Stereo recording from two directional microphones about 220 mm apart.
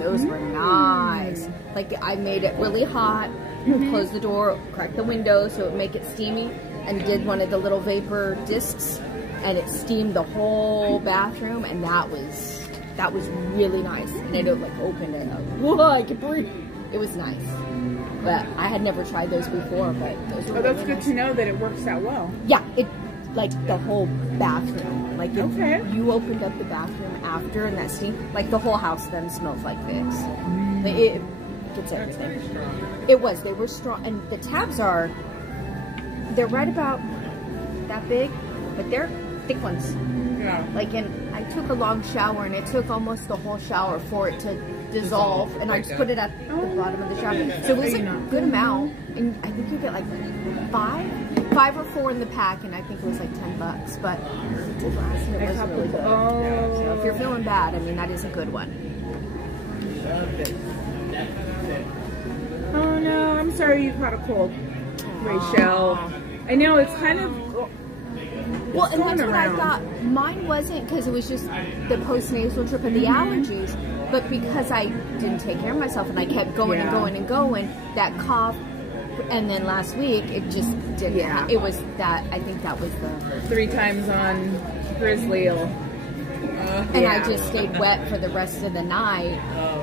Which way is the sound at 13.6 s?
20° left (ahead or behind).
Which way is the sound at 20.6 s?
40° right (ahead or behind).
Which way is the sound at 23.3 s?
20° left (ahead or behind).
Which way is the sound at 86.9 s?
15° left (ahead or behind).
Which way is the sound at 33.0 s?
20° left (ahead or behind).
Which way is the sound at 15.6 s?
15° left (ahead or behind).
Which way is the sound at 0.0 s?
10° left (ahead or behind).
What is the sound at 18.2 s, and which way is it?
Speech, 20° left (ahead or behind).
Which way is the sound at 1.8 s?
15° left (ahead or behind).